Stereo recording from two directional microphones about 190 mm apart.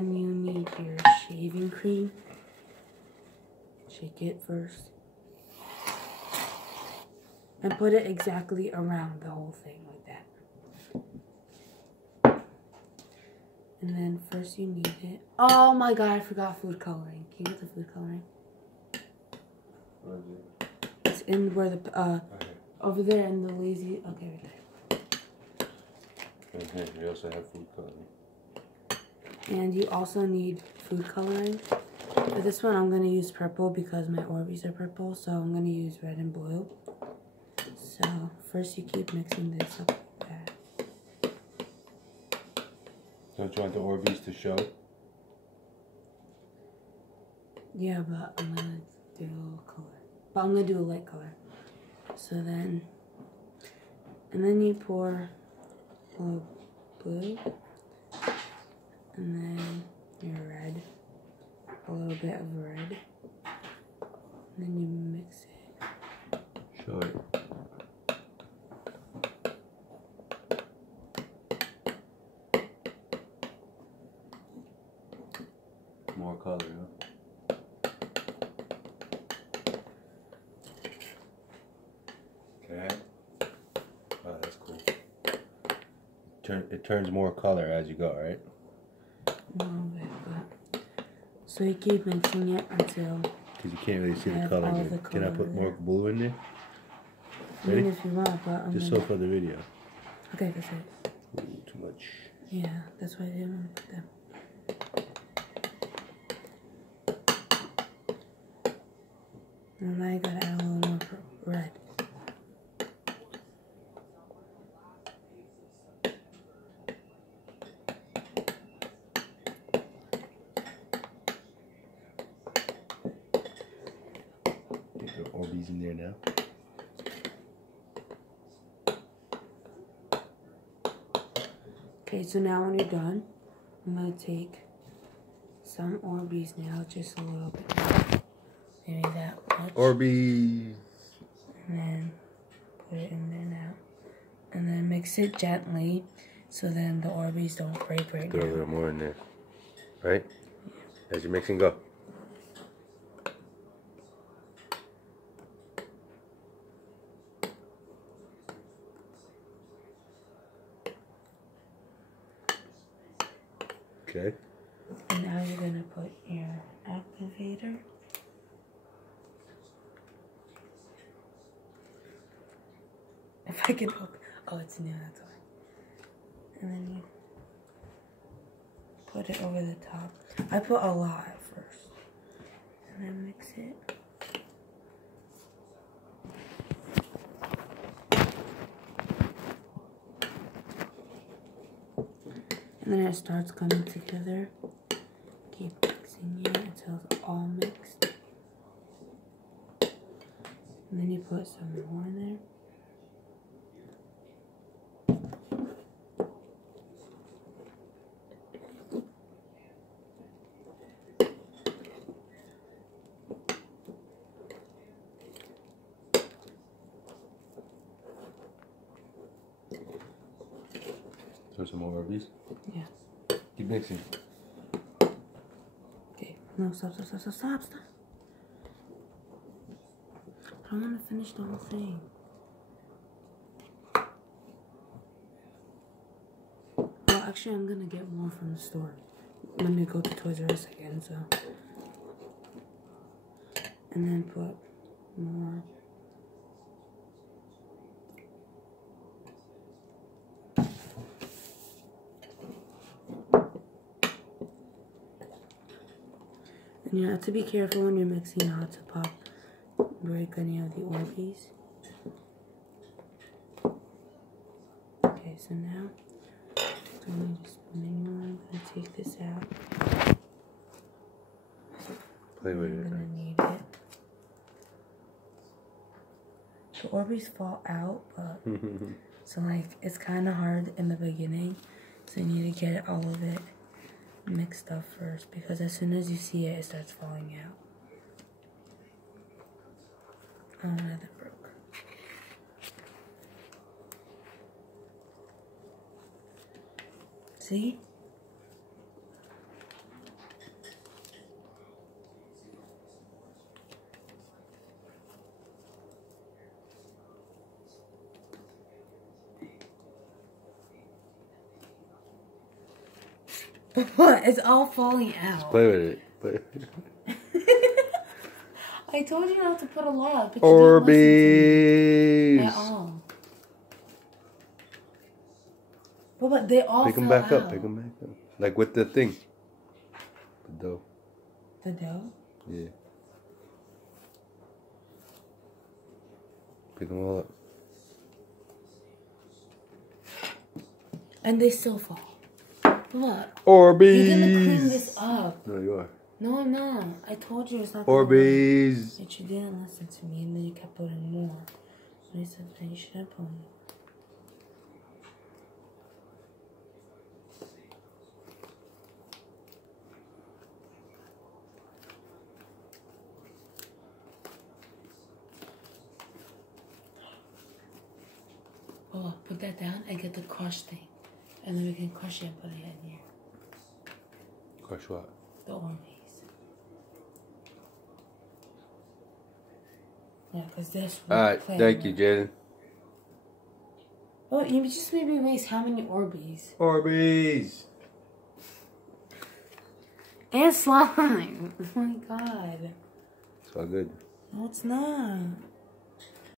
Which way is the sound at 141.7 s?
55° right (ahead or behind).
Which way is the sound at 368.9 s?
50° right (ahead or behind).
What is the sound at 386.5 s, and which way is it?
Speech, 15° left (ahead or behind).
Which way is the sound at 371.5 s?
40° right (ahead or behind).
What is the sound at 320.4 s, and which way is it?
Mantra, 5° left (ahead or behind).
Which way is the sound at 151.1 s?
10° right (ahead or behind).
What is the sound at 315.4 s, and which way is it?
Mantra, centre (ahead or behind).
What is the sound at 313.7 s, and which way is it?
Speech, 55° right (ahead or behind).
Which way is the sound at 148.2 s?
10° right (ahead or behind).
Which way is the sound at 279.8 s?
55° right (ahead or behind).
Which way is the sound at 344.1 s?
45° right (ahead or behind).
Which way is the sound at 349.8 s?
50° right (ahead or behind).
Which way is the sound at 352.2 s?
45° right (ahead or behind).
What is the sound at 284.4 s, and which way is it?
Speech, 60° right (ahead or behind).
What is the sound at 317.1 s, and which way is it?
Laughter, 35° right (ahead or behind).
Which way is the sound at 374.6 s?
Centre (ahead or behind).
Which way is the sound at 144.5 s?
55° right (ahead or behind).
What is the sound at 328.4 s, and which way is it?
Speech, centre (ahead or behind).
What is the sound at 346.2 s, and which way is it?
Speech, 50° right (ahead or behind).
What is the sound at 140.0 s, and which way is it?
Speech, 5° right (ahead or behind).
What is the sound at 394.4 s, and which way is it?
Speech, 35° right (ahead or behind).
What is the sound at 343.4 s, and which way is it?
Speech, 5° left (ahead or behind).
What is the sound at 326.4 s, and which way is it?
Speech, 50° right (ahead or behind).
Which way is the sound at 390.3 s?
5° right (ahead or behind).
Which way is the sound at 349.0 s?
35° right (ahead or behind).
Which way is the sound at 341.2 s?
55° right (ahead or behind).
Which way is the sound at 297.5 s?
55° right (ahead or behind).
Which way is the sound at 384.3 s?
45° right (ahead or behind).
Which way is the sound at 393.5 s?
Centre (ahead or behind).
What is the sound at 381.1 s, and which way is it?
Speech, centre (ahead or behind).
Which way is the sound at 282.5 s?
60° right (ahead or behind).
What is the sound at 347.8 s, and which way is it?
Speech, centre (ahead or behind).